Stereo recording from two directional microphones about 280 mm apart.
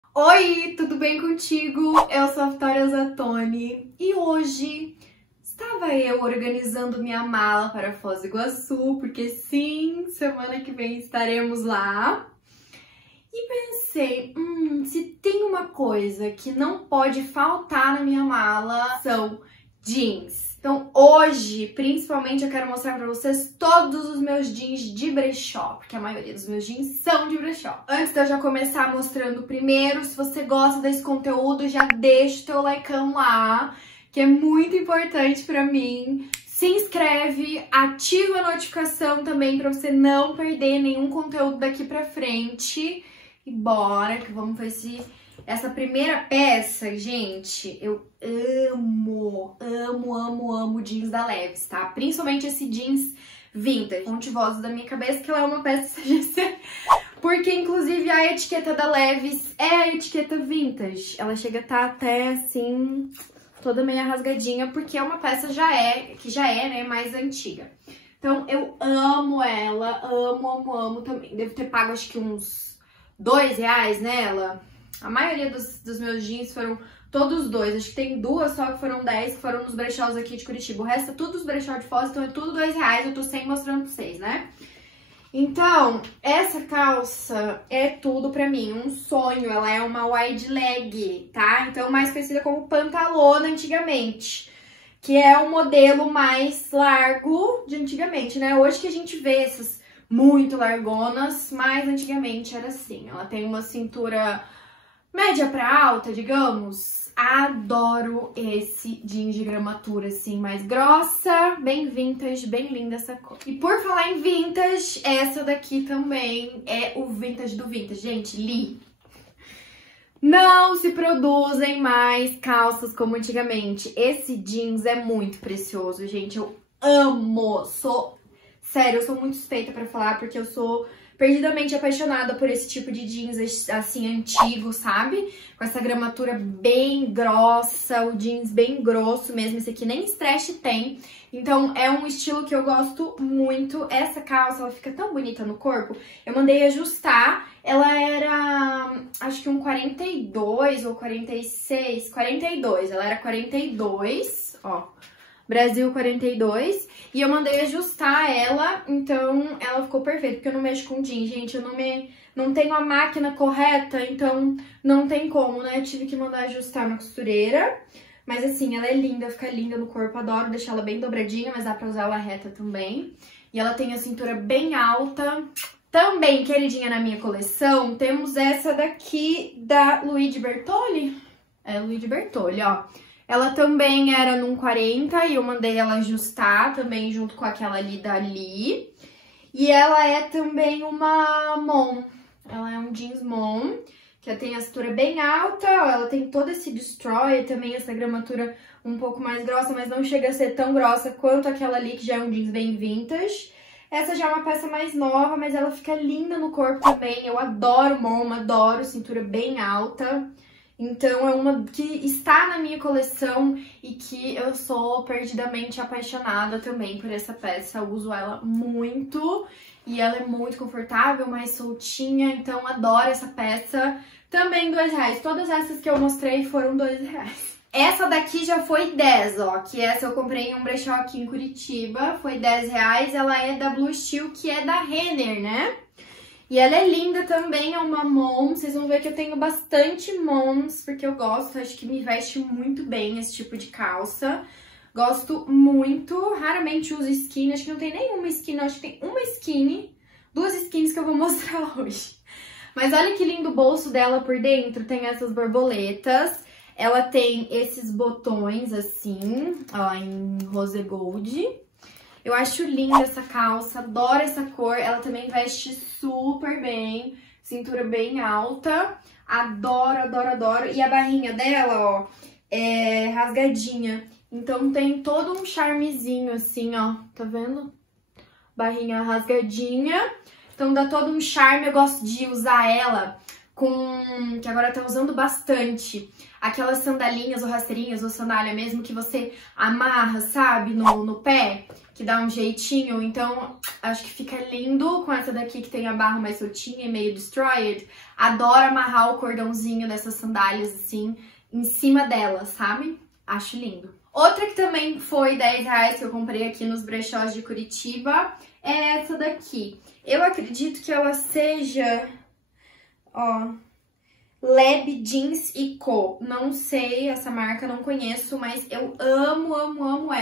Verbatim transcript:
Oi, tudo bem contigo? Eu sou a Vitória Zatoni e hoje estava eu organizando minha mala para Foz do Iguaçu, porque sim, semana que vem estaremos lá. E pensei, hum, se tem uma coisa que não pode faltar na minha mala, são jeans. Então hoje, principalmente, eu quero mostrar pra vocês todos os meus jeans de brechó, porque a maioria dos meus jeans são de brechó. Antes de eu já começar mostrando o primeiro, se você gosta desse conteúdo, já deixa o teu likeão lá, que é muito importante pra mim. Se inscreve, ativa a notificação também pra você não perder nenhum conteúdo daqui pra frente. E bora, que vamos ver se... Essa primeira peça, gente, eu amo, amo, amo, amo jeans da Levi's, tá? Principalmente esse jeans vintage. Fonte voz da minha cabeça que ela é uma peça C G C. Porque, inclusive, a etiqueta da Levi's é a etiqueta vintage. Ela chega a estar até, assim, toda meio rasgadinha, porque é uma peça já é, que já é, né, mais antiga. Então, eu amo ela, amo, amo, amo também. Devo ter pago, acho que uns dois reais nela. A maioria dos, dos meus jeans foram todos dois. Acho que tem duas só que foram dez, que foram nos brechós aqui de Curitiba. O resto é tudo dos brechós de Foz, então é tudo dois reais. Eu tô sempre mostrando pra vocês, né? Então, essa calça é tudo pra mim, um sonho. Ela é uma wide leg, tá? Então, mais conhecida como pantalona antigamente. Que é o modelo mais largo de antigamente, né? Hoje que a gente vê essas muito largonas, mas antigamente era assim. Ela tem uma cintura... média pra alta, digamos. Adoro esse jeans de gramatura, assim, mais grossa, bem vintage, bem linda essa cor. E por falar em vintage, essa daqui também é o vintage do vintage. Gente, li. Não se produzem mais calças como antigamente. Esse jeans é muito precioso, gente. Eu amo, sou... Sério, eu sou muito suspeita pra falar, porque eu sou... perdidamente apaixonada por esse tipo de jeans, assim, antigo, sabe? Com essa gramatura bem grossa, o jeans bem grosso mesmo. Esse aqui nem stretch tem. Então, é um estilo que eu gosto muito. Essa calça, ela fica tão bonita no corpo. Eu mandei ajustar. Ela era, acho que um quarenta e dois ou quarenta e seis. quarenta e dois. Ela era quarenta e dois, ó. Brasil quarenta e dois, e eu mandei ajustar ela, então ela ficou perfeita, porque eu não mexo com jeans, gente, eu não, me, não tenho a máquina correta, então não tem como, né, eu tive que mandar ajustar na costureira, mas assim, ela é linda, fica linda no corpo, adoro deixar ela bem dobradinha, mas dá pra usar ela reta também. E ela tem a cintura bem alta. Também, queridinha na minha coleção, temos essa daqui da Luigi Bertolli. É, Luigi Bertolli, ó. Ela também era num quarenta e eu mandei ela ajustar também junto com aquela ali dali. E ela é também uma mom. Ela é um jeans mom, que tem a cintura bem alta, ó, ela tem todo esse destroy, também essa gramatura um pouco mais grossa, mas não chega a ser tão grossa quanto aquela ali, que já é um jeans bem vintage. Essa já é uma peça mais nova, mas ela fica linda no corpo também. Eu adoro mom, adoro cintura bem alta. Então é uma que está na minha coleção e que eu sou perdidamente apaixonada também por essa peça. Eu uso ela muito e ela é muito confortável, mais soltinha, então adoro essa peça. Também dois reais. Todas essas que eu mostrei foram dois reais. Essa daqui já foi dez, ó, que essa eu comprei em um brechó aqui em Curitiba, foi dez reais, ela é da Blue Steel, que é da Renner, né? E ela é linda também, é uma mom, vocês vão ver que eu tenho bastante moms, porque eu gosto, acho que me veste muito bem esse tipo de calça. Gosto muito, raramente uso skinny, acho que não tem nenhuma skinny, acho que tem uma skinny, duas skins que eu vou mostrar hoje. Mas olha que lindo o bolso dela por dentro, tem essas borboletas. Ela tem esses botões assim, ó, em rose gold. Eu acho linda essa calça, adoro essa cor. Ela também veste super bem, cintura bem alta. Adoro, adoro, adoro. E a barrinha dela, ó, é rasgadinha. Então tem todo um charmezinho assim, ó, tá vendo? Barrinha rasgadinha. Então dá todo um charme, eu gosto de usar ela com... que agora tá usando bastante. Aquelas sandalinhas ou rasteirinhas ou sandália mesmo que você amarra, sabe, no, no pé, que dá um jeitinho. Então, acho que fica lindo com essa daqui que tem a barra mais soltinha e meio destroyed. Adoro amarrar o cordãozinho dessas sandálias assim, em cima delas, sabe? Acho lindo. Outra que também foi dez reais que eu comprei aqui nos brechós de Curitiba é essa daqui. Eu acredito que ela seja, ó... Lab Jeans e Co. Não sei essa marca, não conheço, mas eu amo, amo, amo ela.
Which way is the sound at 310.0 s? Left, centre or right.
Centre.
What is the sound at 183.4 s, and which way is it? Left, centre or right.
A woman's voice, centre.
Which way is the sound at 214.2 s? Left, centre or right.
Centre.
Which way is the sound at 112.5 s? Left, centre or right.
Centre.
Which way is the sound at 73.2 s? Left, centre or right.
Centre.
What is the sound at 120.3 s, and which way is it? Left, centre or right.
Speech, centre.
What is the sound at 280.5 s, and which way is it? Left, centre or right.
A woman's voice, centre.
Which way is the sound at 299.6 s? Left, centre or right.
Centre.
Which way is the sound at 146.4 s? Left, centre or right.
Centre.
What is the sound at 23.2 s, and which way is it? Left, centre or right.
Speech, centre.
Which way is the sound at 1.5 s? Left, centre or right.
Centre.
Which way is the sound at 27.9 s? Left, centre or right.
Centre.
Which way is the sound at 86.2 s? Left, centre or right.
Centre.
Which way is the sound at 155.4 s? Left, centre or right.
Centre.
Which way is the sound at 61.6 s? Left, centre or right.
Centre.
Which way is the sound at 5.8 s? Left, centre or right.
Centre.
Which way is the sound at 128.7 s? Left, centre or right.
Centre.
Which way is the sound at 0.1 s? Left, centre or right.
Centre.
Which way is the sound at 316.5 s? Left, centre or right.
Centre.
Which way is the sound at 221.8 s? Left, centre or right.
Centre.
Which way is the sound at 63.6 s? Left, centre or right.
Centre.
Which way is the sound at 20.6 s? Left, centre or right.
Centre.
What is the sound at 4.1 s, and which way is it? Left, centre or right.
A woman's voice, centre.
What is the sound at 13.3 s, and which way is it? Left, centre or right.
A child's voice, centre.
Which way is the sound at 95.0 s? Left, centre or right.
Centre.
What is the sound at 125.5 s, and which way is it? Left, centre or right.
Speech, centre.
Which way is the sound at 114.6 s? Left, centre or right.
Centre.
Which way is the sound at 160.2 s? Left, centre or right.
Centre.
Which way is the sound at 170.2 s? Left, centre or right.
Centre.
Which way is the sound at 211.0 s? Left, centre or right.
Centre.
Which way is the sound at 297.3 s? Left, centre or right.
Centre.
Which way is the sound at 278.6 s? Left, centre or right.
Centre.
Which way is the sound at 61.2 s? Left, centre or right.
Centre.